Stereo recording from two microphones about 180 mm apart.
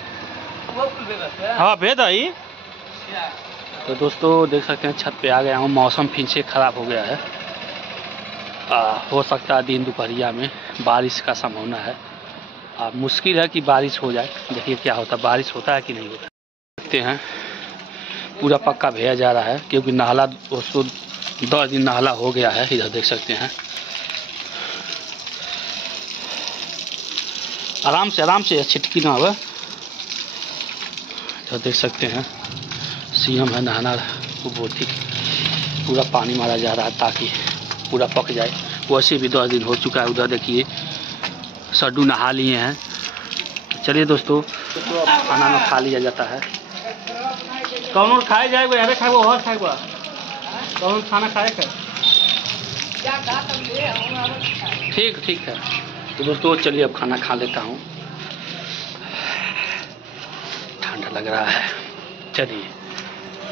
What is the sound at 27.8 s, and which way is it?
Speech, 10° left (ahead or behind).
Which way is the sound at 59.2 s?
5° right (ahead or behind).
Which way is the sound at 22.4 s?
25° left (ahead or behind).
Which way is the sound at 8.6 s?
Centre (ahead or behind).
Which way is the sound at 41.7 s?
15° left (ahead or behind).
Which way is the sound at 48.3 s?
10° right (ahead or behind).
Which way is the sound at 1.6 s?
5° right (ahead or behind).